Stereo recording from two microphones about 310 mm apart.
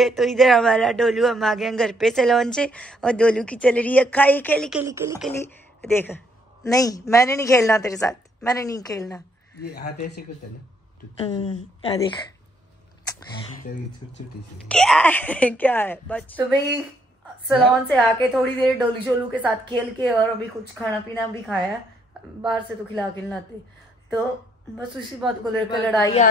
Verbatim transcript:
तो इधर हमारा डोलू हम आ गए घर पे सैलून से और डोलू की चल रही है खाई खेली खेली खेली खेली। देखा नहीं मैंने नहीं खेलना तेरे साथ, मैंने नहीं खेलना। ये हाथ ऐसे करते ना, देख क्या है क्या है बस। तो भाई सैलून से आके थोड़ी देर डोलू शोलू के साथ खेल के और अभी कुछ खाना पीना भी खाया, बाहर से तो खिला के लाते, तो बस उसी बात को लेकर लड़ाई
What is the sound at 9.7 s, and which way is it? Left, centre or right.
Speech, left.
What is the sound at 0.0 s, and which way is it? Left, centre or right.
A man's voice, centre.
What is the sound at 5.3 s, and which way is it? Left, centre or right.
A woman's voice, centre.